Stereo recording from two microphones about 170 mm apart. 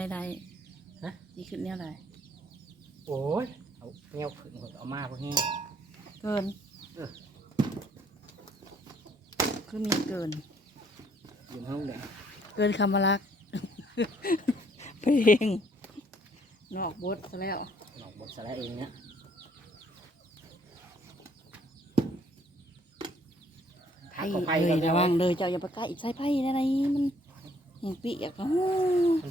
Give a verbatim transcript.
ได้ฮะดีขึ้นแนวใดโอ้ยเอาแนวขึ้นเอามาพวกนี้เกินเออคือมีเกินอยู่ห้องเด็กเกินคำว่ารักเพลงนอกบทซะแล้วนอกบทซะแล้วเองเนี่ยทักเข้าไประวังเลยเจ้าอย่าไปใกล้ใส่ไผ่อะไรมันเห็นปีกอ่ะ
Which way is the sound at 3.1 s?
15° right (ahead or behind).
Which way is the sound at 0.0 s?
10° left (ahead or behind).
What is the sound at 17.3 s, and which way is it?
Speech, 60° left (ahead or behind).